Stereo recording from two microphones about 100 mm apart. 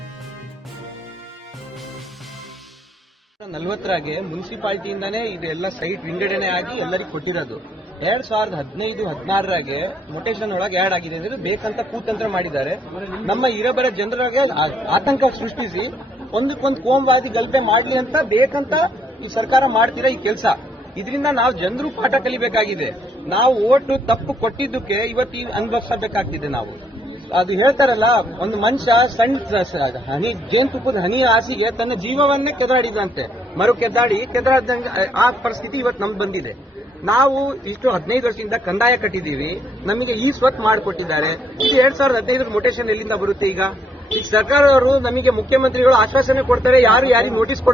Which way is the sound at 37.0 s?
35° right (ahead or behind).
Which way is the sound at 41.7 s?
40° right (ahead or behind).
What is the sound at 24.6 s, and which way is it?
A man's voice, 50° right (ahead or behind).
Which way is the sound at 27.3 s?
55° right (ahead or behind).